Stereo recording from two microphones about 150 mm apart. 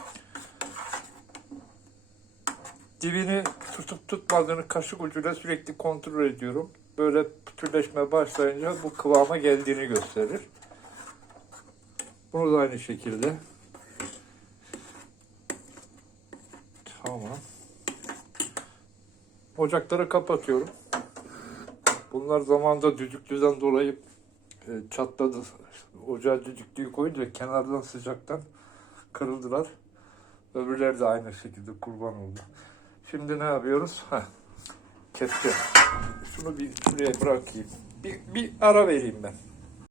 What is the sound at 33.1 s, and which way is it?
Speech, 20° left (ahead or behind).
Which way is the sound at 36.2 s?
30° left (ahead or behind).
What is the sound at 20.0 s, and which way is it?
A man's voice, 10° left (ahead or behind).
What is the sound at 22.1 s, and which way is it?
A man's voice, 15° left (ahead or behind).